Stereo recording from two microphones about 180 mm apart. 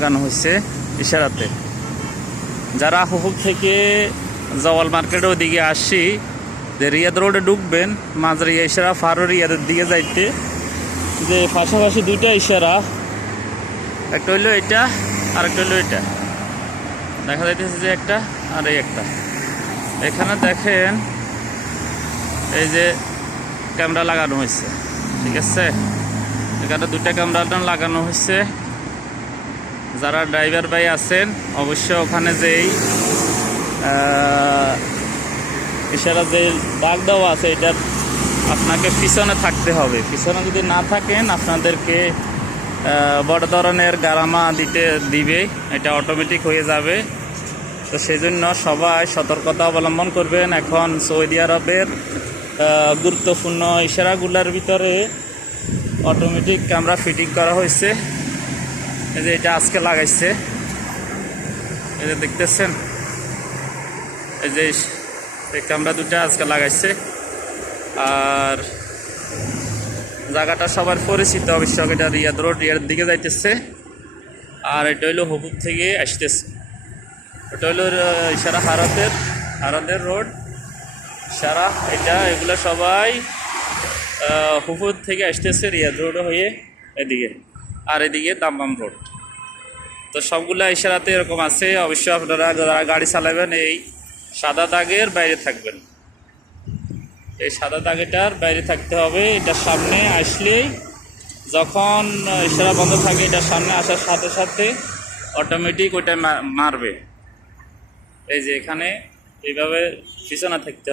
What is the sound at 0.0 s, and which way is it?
Speech, 20° left (ahead or behind).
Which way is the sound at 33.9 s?
15° left (ahead or behind).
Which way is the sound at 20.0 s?
5° left (ahead or behind).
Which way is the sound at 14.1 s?
20° left (ahead or behind).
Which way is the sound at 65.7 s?
5° left (ahead or behind).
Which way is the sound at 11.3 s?
35° left (ahead or behind).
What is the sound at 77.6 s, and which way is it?
Speech, 10° left (ahead or behind).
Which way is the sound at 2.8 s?
10° left (ahead or behind).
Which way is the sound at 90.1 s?
5° left (ahead or behind).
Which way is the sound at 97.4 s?
20° left (ahead or behind).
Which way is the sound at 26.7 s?
5° left (ahead or behind).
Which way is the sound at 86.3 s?
25° left (ahead or behind).